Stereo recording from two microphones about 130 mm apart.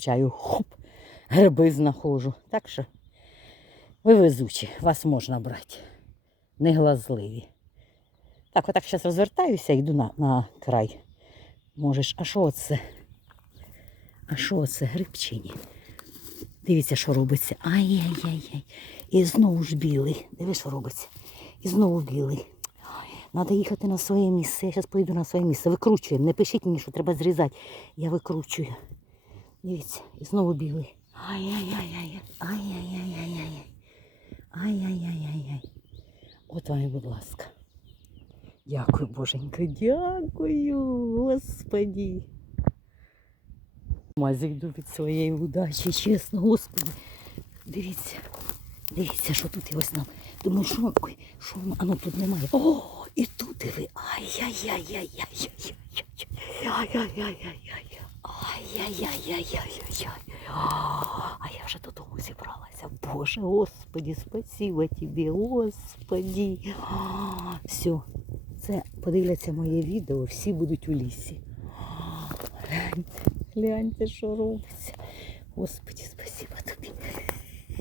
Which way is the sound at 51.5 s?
50° left (ahead or behind).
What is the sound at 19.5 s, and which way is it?
Speech, 65° left (ahead or behind).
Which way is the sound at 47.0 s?
25° left (ahead or behind).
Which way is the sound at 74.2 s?
55° left (ahead or behind).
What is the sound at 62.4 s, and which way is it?
Speech, 50° left (ahead or behind).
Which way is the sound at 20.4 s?
25° left (ahead or behind).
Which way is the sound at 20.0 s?
55° left (ahead or behind).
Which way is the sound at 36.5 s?
55° left (ahead or behind).